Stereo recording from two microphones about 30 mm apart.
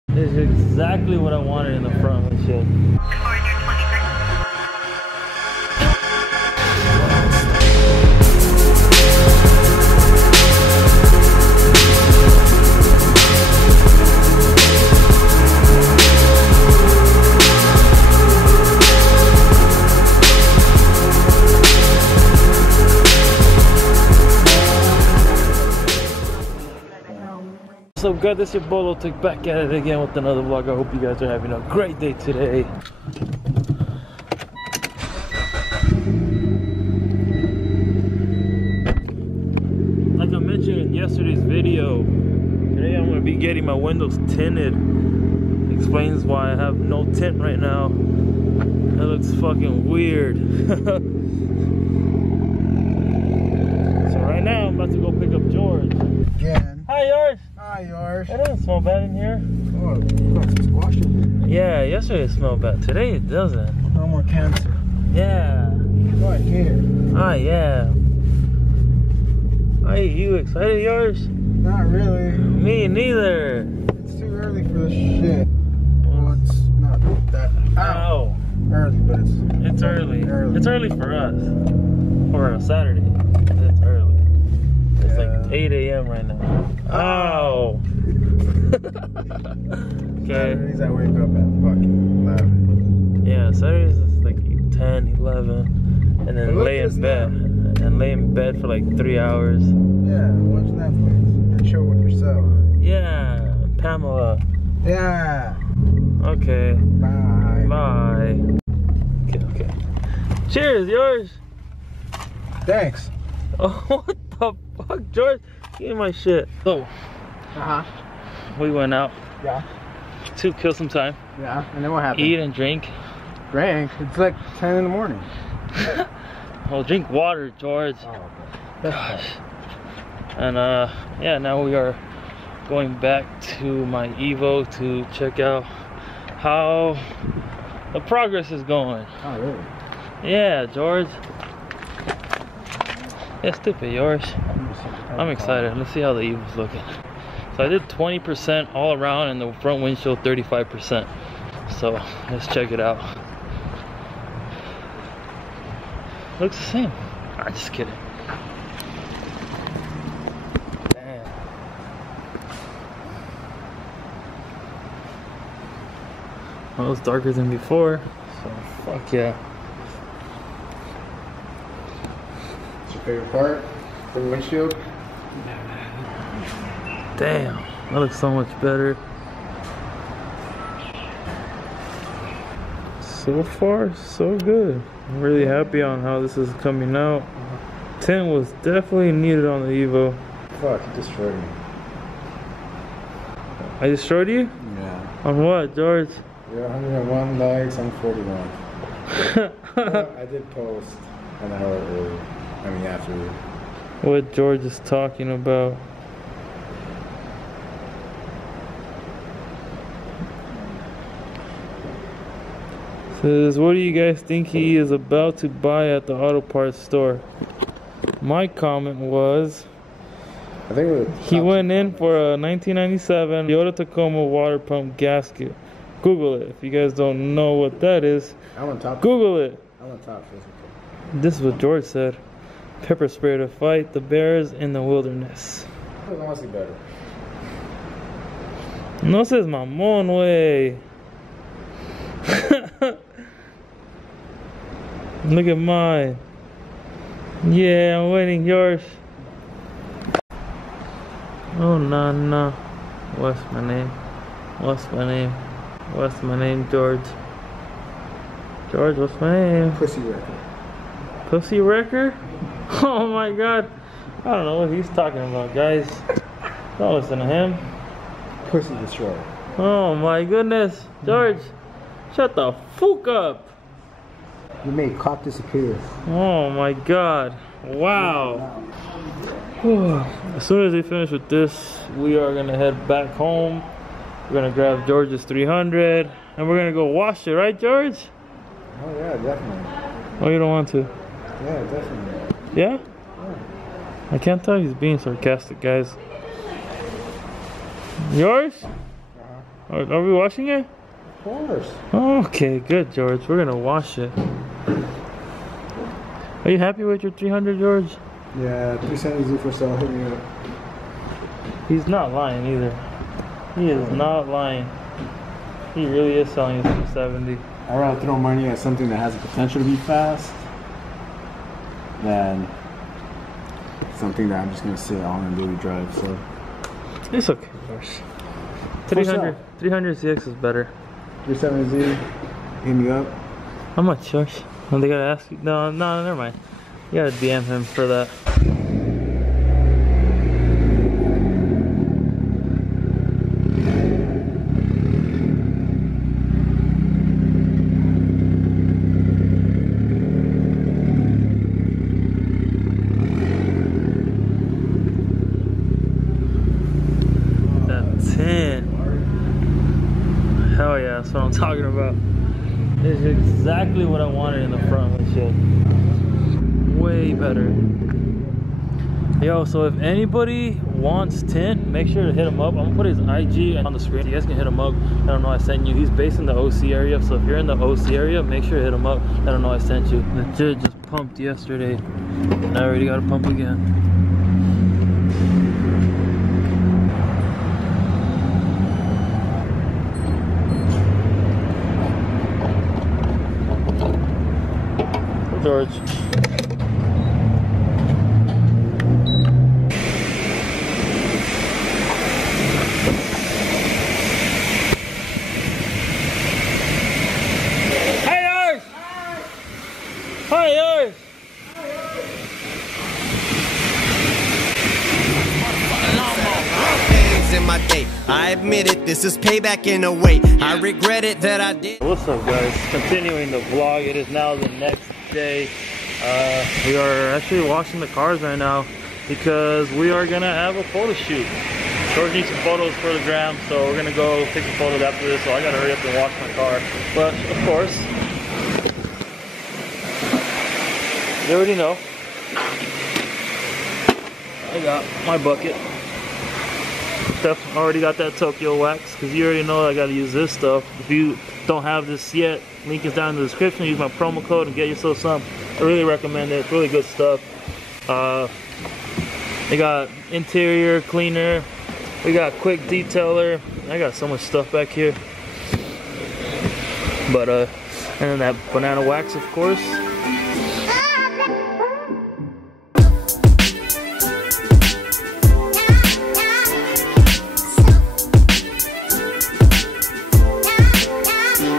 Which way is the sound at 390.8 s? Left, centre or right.
Centre.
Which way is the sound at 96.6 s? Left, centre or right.
Right.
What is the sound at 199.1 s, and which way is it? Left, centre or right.
Speech, right.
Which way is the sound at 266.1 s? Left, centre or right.
Right.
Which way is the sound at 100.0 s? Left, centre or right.
Left.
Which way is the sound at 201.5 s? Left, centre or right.
Centre.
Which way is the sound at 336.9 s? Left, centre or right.
Left.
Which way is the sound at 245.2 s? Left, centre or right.
Right.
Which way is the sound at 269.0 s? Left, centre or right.
Centre.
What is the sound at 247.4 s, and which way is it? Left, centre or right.
Speech, right.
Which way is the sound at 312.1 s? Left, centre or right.
Centre.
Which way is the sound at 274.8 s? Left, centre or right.
Left.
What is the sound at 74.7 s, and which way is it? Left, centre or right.
Speech, right.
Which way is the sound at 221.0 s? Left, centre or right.
Right.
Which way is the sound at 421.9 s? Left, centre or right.
Centre.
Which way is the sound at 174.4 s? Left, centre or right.
Right.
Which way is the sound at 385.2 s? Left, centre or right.
Centre.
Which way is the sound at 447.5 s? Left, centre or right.
Centre.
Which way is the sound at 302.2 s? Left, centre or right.
Right.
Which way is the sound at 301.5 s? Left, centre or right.
Centre.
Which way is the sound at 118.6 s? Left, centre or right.
Centre.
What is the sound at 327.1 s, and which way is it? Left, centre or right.
Speech, right.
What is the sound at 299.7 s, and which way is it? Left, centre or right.
Speech, right.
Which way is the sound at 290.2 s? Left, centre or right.
Right.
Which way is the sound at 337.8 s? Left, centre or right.
Left.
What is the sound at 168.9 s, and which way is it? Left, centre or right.
Speech, right.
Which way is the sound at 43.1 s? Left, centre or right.
Right.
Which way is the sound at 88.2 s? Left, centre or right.
Left.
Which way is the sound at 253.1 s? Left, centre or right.
Centre.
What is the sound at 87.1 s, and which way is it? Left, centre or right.
Speech, left.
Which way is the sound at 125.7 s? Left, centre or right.
Centre.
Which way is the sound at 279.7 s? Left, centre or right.
Right.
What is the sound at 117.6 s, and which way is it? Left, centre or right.
Speech, left.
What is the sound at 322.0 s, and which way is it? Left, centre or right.
Speech, centre.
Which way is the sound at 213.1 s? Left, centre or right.
Right.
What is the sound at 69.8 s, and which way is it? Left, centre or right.
Speech, right.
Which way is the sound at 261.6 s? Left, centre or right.
Right.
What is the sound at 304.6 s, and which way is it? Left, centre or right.
Speech, centre.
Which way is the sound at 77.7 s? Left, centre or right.
Centre.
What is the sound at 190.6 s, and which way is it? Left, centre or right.
Speech, right.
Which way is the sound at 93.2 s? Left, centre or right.
Centre.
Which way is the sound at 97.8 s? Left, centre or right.
Centre.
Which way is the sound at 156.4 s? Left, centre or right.
Centre.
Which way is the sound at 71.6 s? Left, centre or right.
Left.